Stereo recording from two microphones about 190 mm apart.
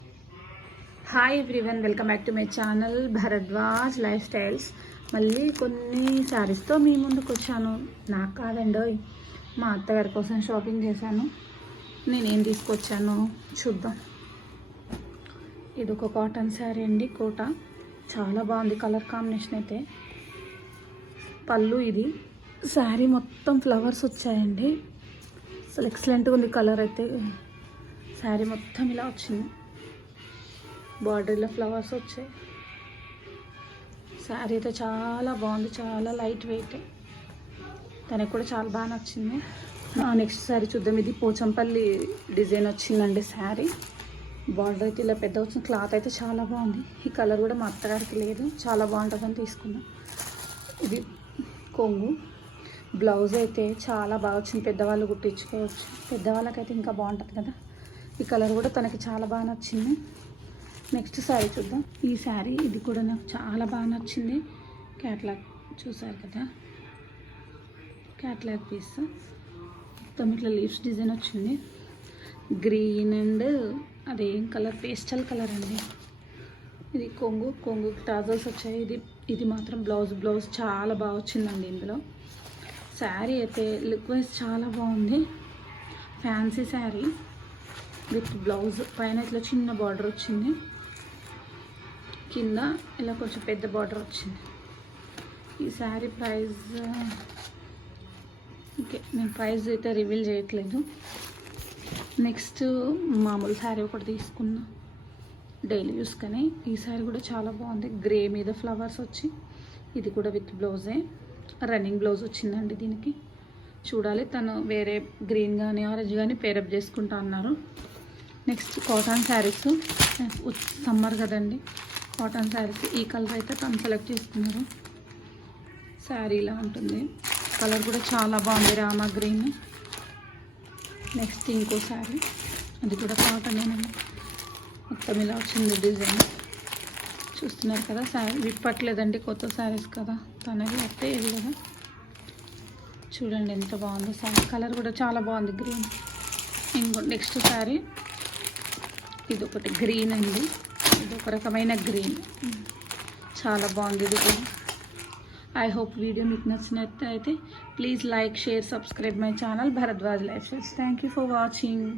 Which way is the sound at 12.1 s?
20° right (ahead or behind).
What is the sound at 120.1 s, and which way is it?
Speech, 15° left (ahead or behind).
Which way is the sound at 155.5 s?
5° right (ahead or behind).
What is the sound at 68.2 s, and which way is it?
A woman's voice, 5° right (ahead or behind).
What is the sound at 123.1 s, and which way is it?
A woman's voice, 15° right (ahead or behind).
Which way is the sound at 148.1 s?
10° left (ahead or behind).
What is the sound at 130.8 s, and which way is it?
Music, 35° left (ahead or behind).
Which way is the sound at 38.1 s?
5° right (ahead or behind).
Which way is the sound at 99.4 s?
Centre (ahead or behind).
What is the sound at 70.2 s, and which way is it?
A woman's voice, 10° right (ahead or behind).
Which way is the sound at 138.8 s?
Centre (ahead or behind).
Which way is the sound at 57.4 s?
15° right (ahead or behind).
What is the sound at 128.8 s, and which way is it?
Speech, 15° right (ahead or behind).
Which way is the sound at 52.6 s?
15° right (ahead or behind).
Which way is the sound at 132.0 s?
35° left (ahead or behind).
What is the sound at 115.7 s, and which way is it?
A woman's voice, centre (ahead or behind).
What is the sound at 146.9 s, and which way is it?
Speech, centre (ahead or behind).